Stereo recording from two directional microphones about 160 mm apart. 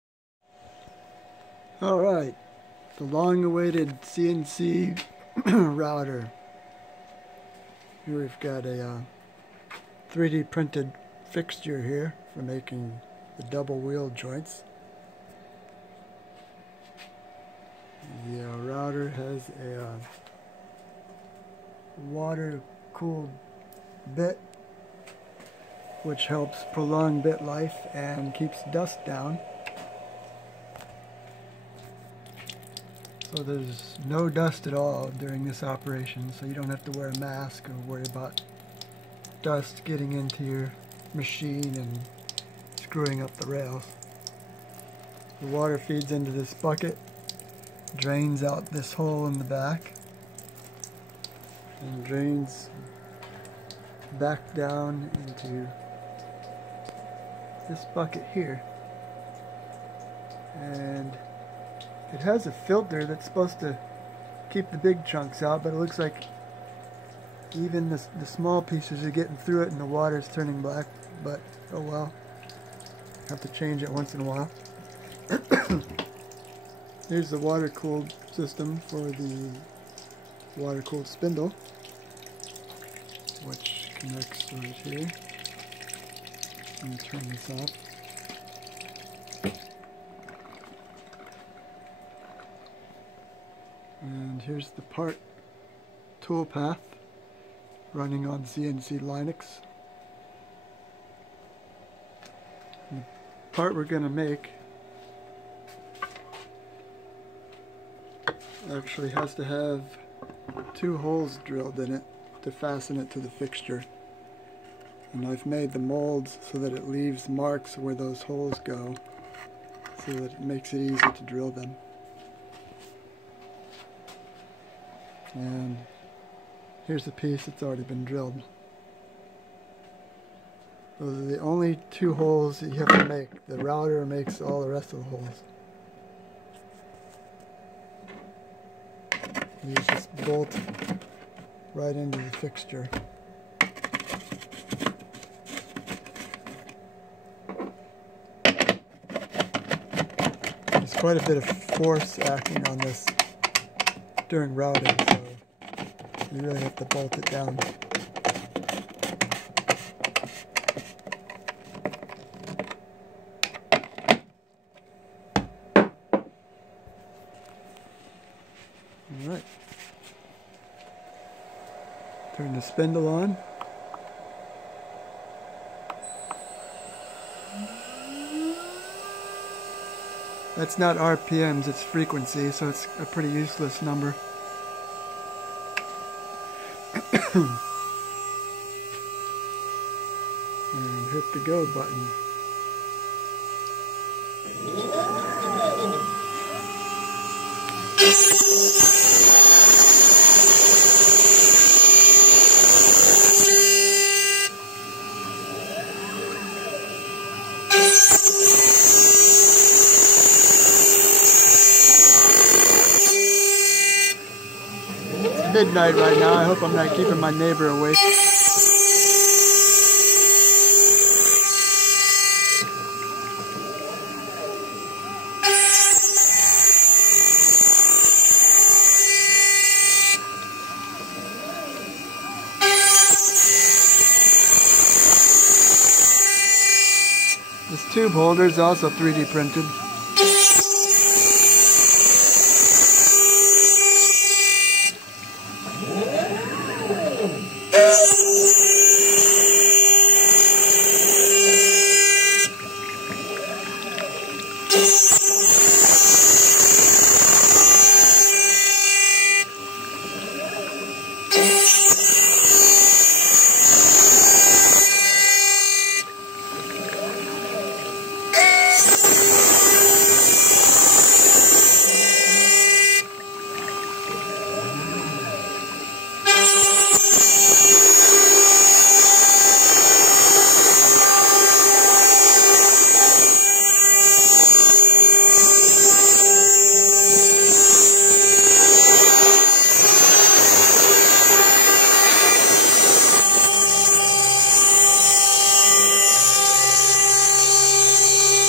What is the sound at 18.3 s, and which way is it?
Speech, 10° left (ahead or behind).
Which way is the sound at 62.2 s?
10° right (ahead or behind).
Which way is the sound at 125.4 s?
10° right (ahead or behind).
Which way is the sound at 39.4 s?
10° left (ahead or behind).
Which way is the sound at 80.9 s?
25° right (ahead or behind).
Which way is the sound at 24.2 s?
15° left (ahead or behind).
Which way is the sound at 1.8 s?
Centre (ahead or behind).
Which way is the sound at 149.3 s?
5° right (ahead or behind).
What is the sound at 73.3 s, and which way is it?
Speech, 20° right (ahead or behind).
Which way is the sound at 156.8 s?
15° left (ahead or behind).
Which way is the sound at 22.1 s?
10° left (ahead or behind).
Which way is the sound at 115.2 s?
10° left (ahead or behind).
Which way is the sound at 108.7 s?
Centre (ahead or behind).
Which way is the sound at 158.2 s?
10° right (ahead or behind).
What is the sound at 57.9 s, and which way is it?
Speech, 10° right (ahead or behind).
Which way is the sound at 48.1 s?
10° left (ahead or behind).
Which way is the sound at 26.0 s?
5° left (ahead or behind).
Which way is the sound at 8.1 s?
10° left (ahead or behind).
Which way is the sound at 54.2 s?
20° right (ahead or behind).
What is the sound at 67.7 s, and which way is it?
Speech, 15° right (ahead or behind).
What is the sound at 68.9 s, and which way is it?
Speech, 20° right (ahead or behind).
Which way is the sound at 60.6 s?
15° right (ahead or behind).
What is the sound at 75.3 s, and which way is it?
Speech, 20° right (ahead or behind).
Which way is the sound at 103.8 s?
10° right (ahead or behind).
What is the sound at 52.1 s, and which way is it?
Speech, 15° right (ahead or behind).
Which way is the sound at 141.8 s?
25° left (ahead or behind).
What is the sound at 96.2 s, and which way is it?
Speech, 5° right (ahead or behind).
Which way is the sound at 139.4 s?
10° right (ahead or behind).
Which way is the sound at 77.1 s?
25° right (ahead or behind).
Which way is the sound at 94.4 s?
5° right (ahead or behind).